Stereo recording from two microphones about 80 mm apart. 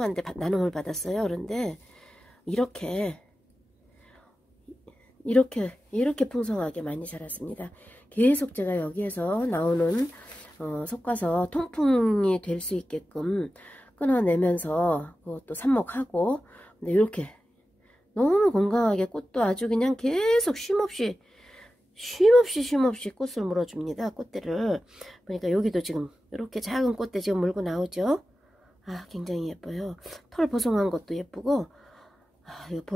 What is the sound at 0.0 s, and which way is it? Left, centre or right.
A woman's voice, centre.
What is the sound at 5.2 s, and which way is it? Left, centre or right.
Speech, centre.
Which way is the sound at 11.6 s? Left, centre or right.
Centre.